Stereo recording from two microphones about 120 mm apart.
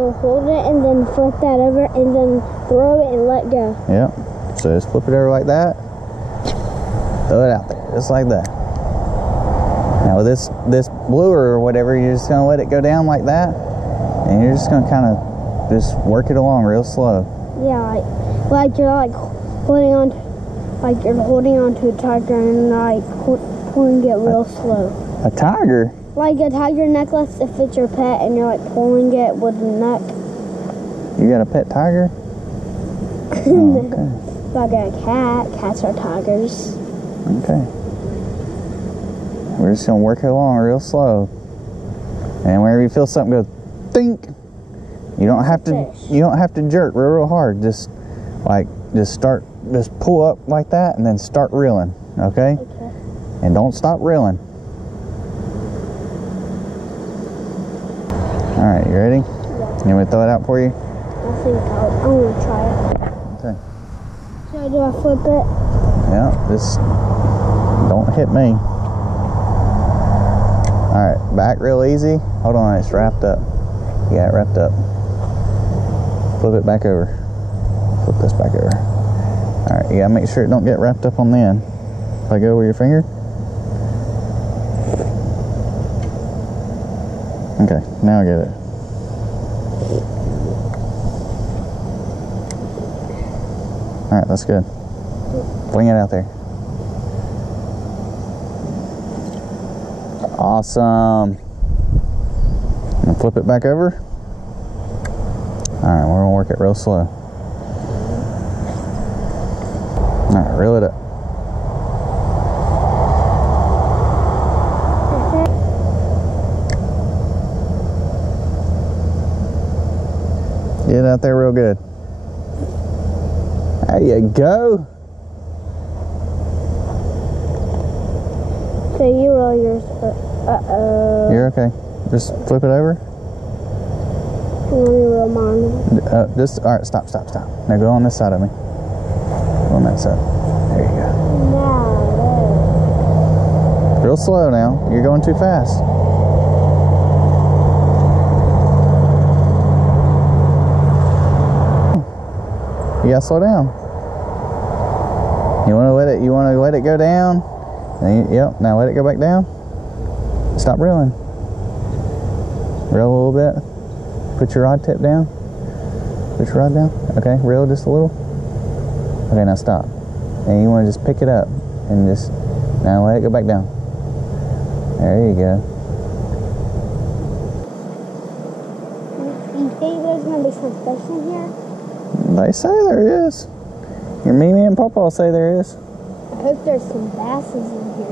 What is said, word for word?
Hold it and then flip that over and then throw it and let go. Yep. So just flip it over like that. Throw it out there, just like that. Now with this, this bluer or whatever, you're just gonna let it go down like that. And you're just gonna kind of just work it along real slow. Yeah, like, like you're like holding on, to, like you're holding on to a tiger and like pulling it real a, slow. A tiger? Like a tiger necklace if it's your pet and you're like pulling it with the neck. You got a pet tiger? Oh, okay. I got a cat. Cats are tigers. Okay. We're just gonna work it along real slow. And whenever you feel something go think, you don't have to you don't have to jerk real real hard. Just like just start just pull up like that and then start reeling. Okay? Okay. And don't stop reeling. Alright, you ready? Yeah. You want me to throw it out for you? I think I'll, I'm going to try it. Okay. So do I flip it? Yeah, just don't hit me. Alright, back real easy. Hold on, it's wrapped up. You got it wrapped up. Flip it back over. Flip this back over. Alright, you got to make sure it don't get wrapped up on the end. If I go with your finger. Okay, now I get it. Alright, that's good. Fling it out there. Awesome. And flip it back over. Alright, we're going to work it real slow. Alright, reel it up. Get it out there real good. There you go. So you roll yours. Uh-oh. You're okay. Just flip it over. Let me roll mine. Uh, just, all right, stop, stop, stop. Now go on this side of me. Go on that side. There you go. Now, there. Real slow now. You're going too fast. You gotta slow down. You wanna let it, you wanna let it go down. And you, yep, now let it go back down. Stop reeling. Reel a little bit. Put your rod tip down. Put your rod down. Okay, reel just a little. Okay, now stop. And you wanna just pick it up and just, now let it go back down. There you go. You think there's gonna be some fish in here? They say there is. Your Mimi and Pawpaw say there is. I hope there's some basses in here.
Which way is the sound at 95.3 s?
5° left (ahead or behind).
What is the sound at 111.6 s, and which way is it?
Vehicle, 10° left (ahead or behind).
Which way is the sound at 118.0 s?
5° left (ahead or behind).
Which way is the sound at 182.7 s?
5° left (ahead or behind).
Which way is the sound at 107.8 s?
Centre (ahead or behind).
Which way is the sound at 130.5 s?
10° left (ahead or behind).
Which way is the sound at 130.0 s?
5° left (ahead or behind).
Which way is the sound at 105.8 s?
30° left (ahead or behind).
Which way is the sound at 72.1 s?
35° left (ahead or behind).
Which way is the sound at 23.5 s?
5° left (ahead or behind).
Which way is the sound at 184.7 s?
20° left (ahead or behind).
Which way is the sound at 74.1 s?
5° left (ahead or behind).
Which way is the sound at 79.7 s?
5° left (ahead or behind).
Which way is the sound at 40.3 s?
20° left (ahead or behind).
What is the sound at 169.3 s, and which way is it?
Speech, 10° left (ahead or behind).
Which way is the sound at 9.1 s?
10° left (ahead or behind).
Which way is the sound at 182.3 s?
5° left (ahead or behind).